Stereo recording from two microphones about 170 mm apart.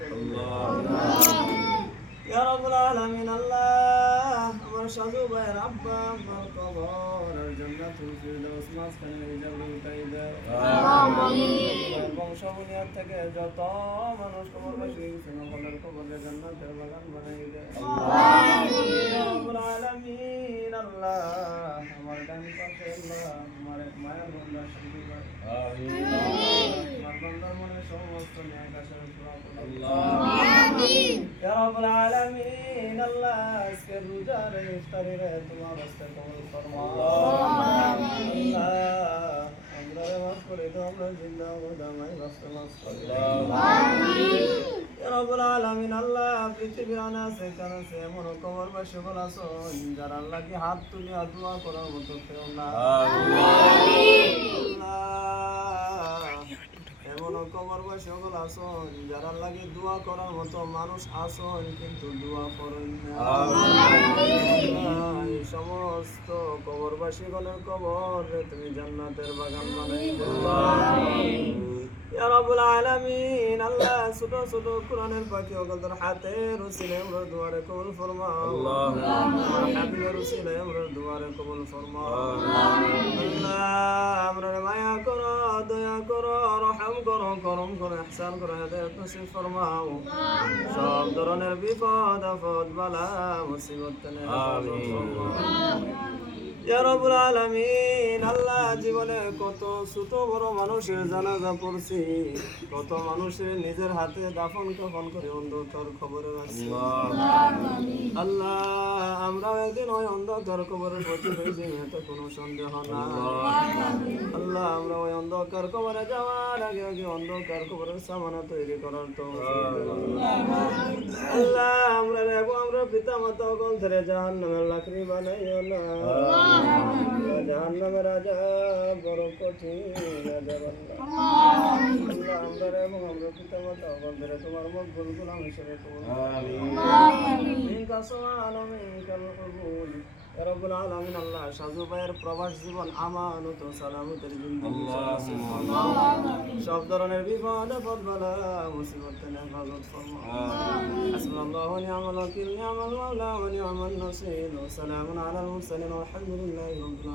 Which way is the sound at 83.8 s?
Centre (ahead or behind).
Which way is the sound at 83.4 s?
20° right (ahead or behind).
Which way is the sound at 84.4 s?
20° right (ahead or behind).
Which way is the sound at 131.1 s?
25° right (ahead or behind).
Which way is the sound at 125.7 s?
40° left (ahead or behind).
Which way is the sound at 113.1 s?
10° right (ahead or behind).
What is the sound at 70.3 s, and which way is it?
Music, 15° right (ahead or behind).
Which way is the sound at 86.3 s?
20° right (ahead or behind).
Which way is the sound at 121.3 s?
20° left (ahead or behind).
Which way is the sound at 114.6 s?
15° right (ahead or behind).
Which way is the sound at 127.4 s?
40° left (ahead or behind).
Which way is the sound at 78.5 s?
Centre (ahead or behind).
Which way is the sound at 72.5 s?
20° right (ahead or behind).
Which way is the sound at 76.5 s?
20° right (ahead or behind).